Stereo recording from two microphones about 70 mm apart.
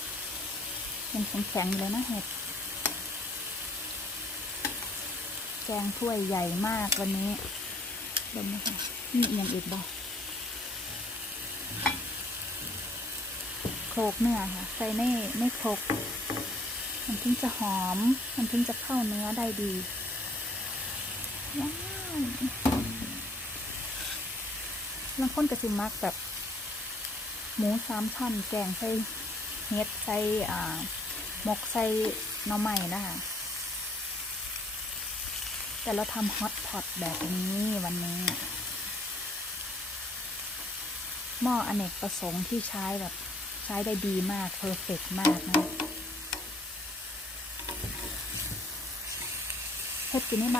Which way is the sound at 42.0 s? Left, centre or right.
Centre.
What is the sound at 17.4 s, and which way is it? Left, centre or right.
Speech, centre.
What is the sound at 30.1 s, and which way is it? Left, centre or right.
Speech, centre.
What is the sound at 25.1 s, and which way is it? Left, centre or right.
Speech, centre.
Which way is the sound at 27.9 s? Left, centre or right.
Centre.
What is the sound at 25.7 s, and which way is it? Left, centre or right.
Speech, centre.